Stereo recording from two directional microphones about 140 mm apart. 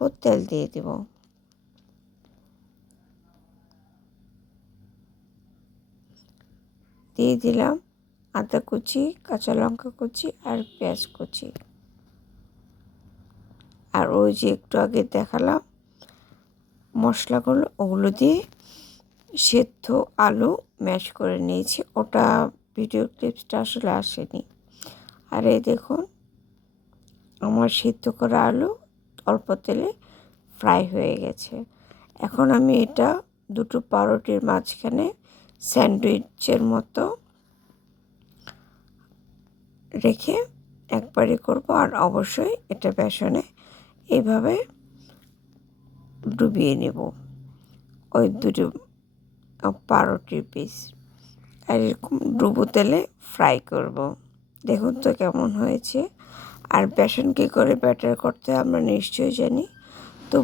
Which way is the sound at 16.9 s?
20° left (ahead or behind).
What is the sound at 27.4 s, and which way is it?
Speech, 15° left (ahead or behind).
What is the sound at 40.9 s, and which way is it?
Speech, 20° left (ahead or behind).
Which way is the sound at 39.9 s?
20° left (ahead or behind).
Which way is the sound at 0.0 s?
20° left (ahead or behind).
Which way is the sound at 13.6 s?
20° left (ahead or behind).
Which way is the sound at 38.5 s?
15° left (ahead or behind).